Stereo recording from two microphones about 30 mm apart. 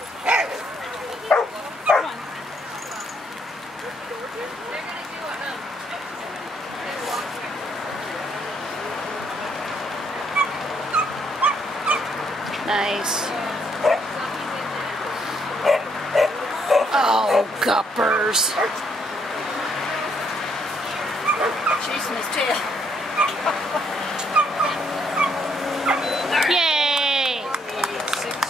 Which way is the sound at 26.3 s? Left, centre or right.
Centre.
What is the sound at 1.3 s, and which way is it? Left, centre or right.
Dog, left.